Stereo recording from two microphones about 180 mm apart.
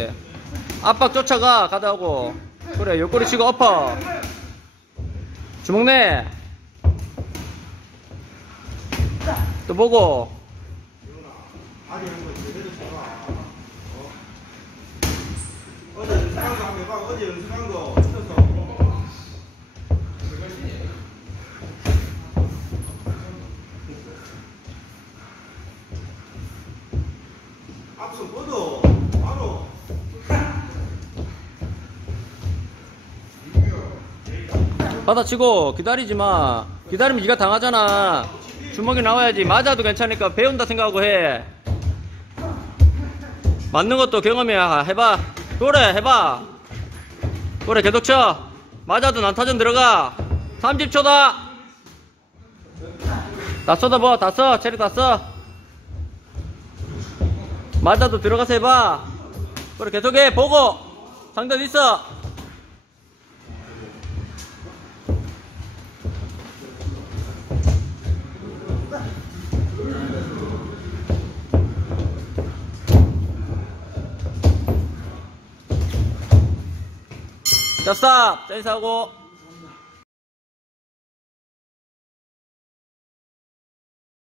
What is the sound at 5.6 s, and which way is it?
A man's voice, 20° right (ahead or behind).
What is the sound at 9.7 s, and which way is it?
A man's voice, 20° right (ahead or behind).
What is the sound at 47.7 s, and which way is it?
Speech, centre (ahead or behind).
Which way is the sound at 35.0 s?
30° right (ahead or behind).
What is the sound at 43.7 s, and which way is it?
Speech, centre (ahead or behind).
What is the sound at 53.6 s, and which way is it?
A man's voice, 10° right (ahead or behind).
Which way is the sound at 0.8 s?
20° right (ahead or behind).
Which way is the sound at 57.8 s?
10° right (ahead or behind).